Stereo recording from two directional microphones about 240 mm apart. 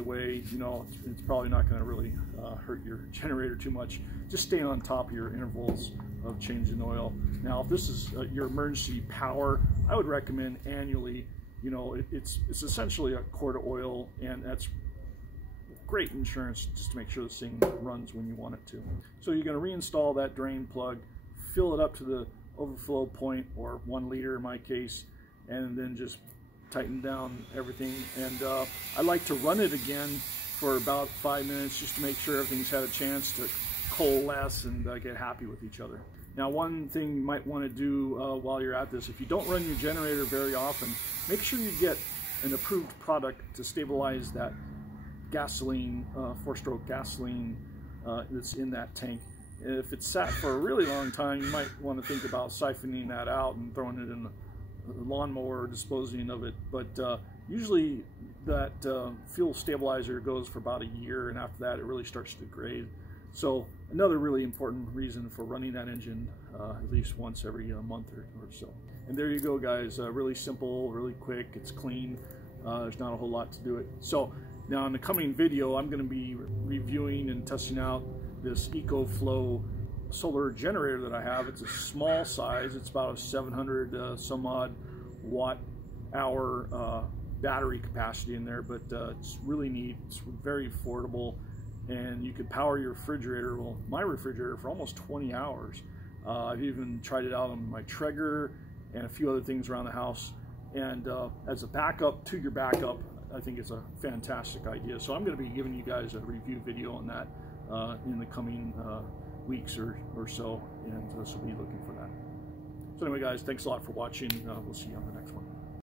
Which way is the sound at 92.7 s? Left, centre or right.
Centre.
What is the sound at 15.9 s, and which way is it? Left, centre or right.
Speech, centre.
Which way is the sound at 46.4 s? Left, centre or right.
Centre.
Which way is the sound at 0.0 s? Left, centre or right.
Centre.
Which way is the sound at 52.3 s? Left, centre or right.
Centre.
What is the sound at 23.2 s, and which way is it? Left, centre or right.
Speech, centre.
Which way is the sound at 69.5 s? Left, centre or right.
Centre.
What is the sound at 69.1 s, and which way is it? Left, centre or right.
Speech, centre.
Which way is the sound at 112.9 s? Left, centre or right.
Centre.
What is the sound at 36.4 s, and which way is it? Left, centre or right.
Speech, centre.